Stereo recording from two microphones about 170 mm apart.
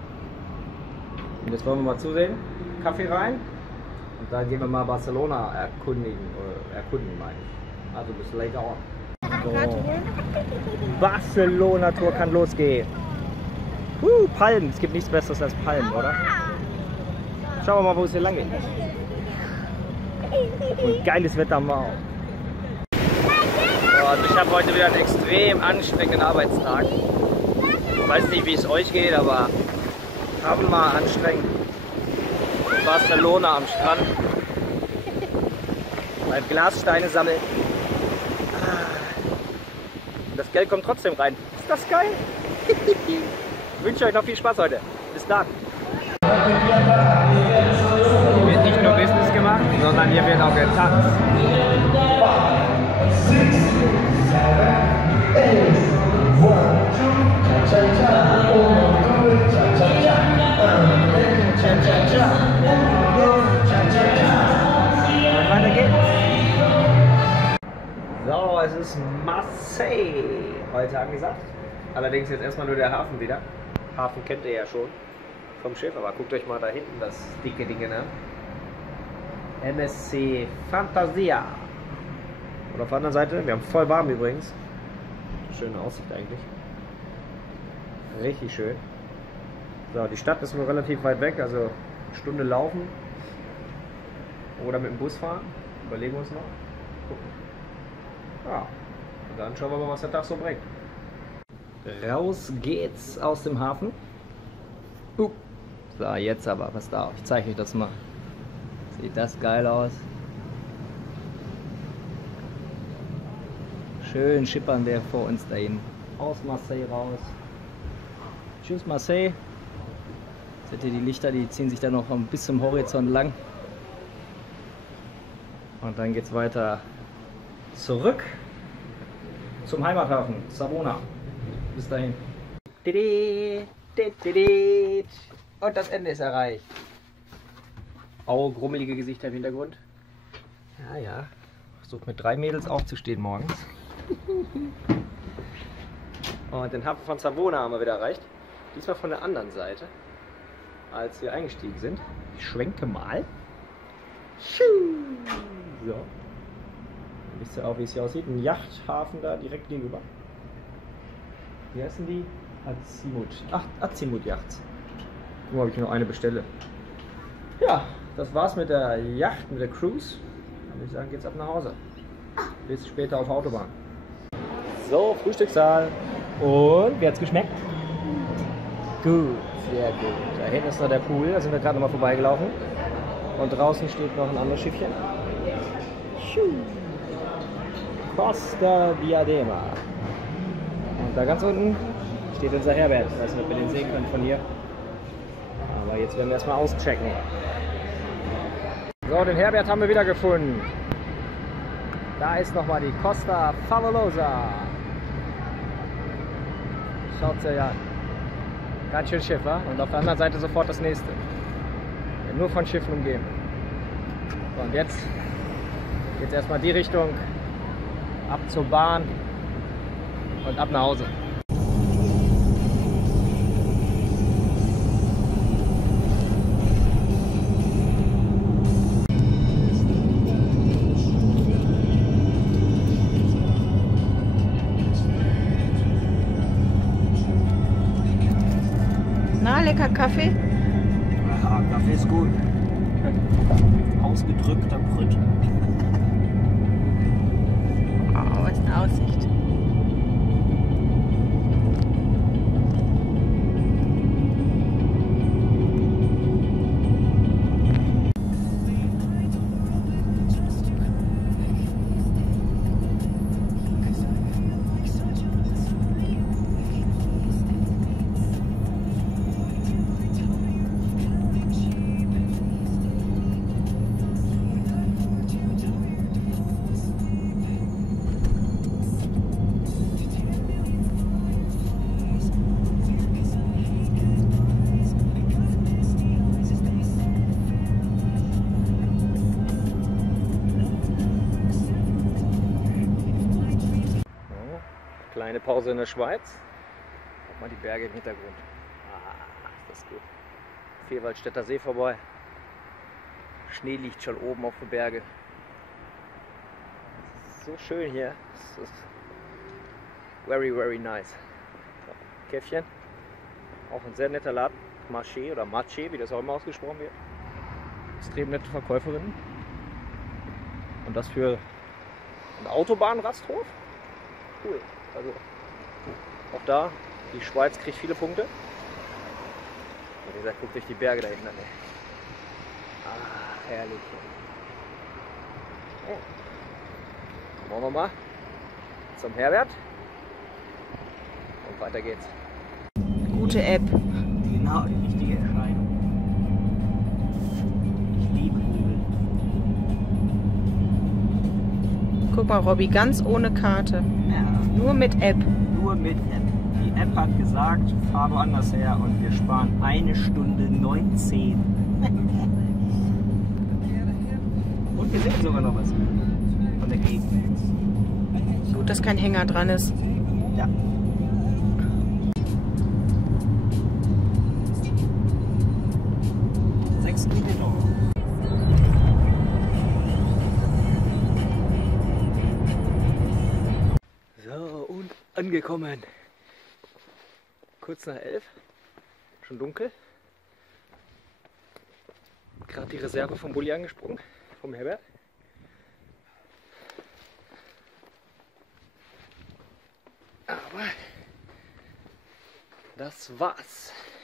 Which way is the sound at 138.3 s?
15° left (ahead or behind).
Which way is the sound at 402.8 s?
Centre (ahead or behind).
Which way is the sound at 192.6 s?
55° right (ahead or behind).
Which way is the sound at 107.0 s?
30° left (ahead or behind).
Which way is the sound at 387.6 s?
5° right (ahead or behind).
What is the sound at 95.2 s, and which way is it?
Speech, 5° right (ahead or behind).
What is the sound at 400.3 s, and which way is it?
Speech, 5° left (ahead or behind).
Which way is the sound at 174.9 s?
25° right (ahead or behind).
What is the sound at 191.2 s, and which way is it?
Speech, 35° right (ahead or behind).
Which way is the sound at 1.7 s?
15° right (ahead or behind).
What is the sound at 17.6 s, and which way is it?
Speech, 20° right (ahead or behind).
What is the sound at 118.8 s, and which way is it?
Speech, 40° left (ahead or behind).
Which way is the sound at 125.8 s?
10° left (ahead or behind).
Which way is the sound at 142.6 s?
5° left (ahead or behind).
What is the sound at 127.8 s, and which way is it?
Speech, 5° right (ahead or behind).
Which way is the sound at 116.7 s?
30° left (ahead or behind).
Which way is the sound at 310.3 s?
5° left (ahead or behind).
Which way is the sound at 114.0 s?
40° left (ahead or behind).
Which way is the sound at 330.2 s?
15° left (ahead or behind).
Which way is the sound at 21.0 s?
10° right (ahead or behind).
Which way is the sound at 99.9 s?
5° left (ahead or behind).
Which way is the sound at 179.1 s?
30° right (ahead or behind).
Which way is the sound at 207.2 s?
15° left (ahead or behind).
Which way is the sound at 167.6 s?
5° right (ahead or behind).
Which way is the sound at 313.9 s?
5° left (ahead or behind).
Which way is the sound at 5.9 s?
10° right (ahead or behind).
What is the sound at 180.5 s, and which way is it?
Speech, 25° right (ahead or behind).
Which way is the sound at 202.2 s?
20° left (ahead or behind).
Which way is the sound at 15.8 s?
Centre (ahead or behind).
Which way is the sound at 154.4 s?
20° right (ahead or behind).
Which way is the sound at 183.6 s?
25° right (ahead or behind).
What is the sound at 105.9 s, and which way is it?
Speech, 5° right (ahead or behind).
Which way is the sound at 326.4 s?
5° right (ahead or behind).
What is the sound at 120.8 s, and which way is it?
Speech, 45° left (ahead or behind).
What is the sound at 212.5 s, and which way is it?
Speech, 10° left (ahead or behind).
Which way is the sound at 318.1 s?
Centre (ahead or behind).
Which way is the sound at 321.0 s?
Centre (ahead or behind).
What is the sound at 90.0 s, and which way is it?
Speech, 20° right (ahead or behind).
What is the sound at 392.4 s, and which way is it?
Speech, 5° right (ahead or behind).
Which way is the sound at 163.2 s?
25° right (ahead or behind).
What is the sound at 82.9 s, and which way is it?
Speech, 10° right (ahead or behind).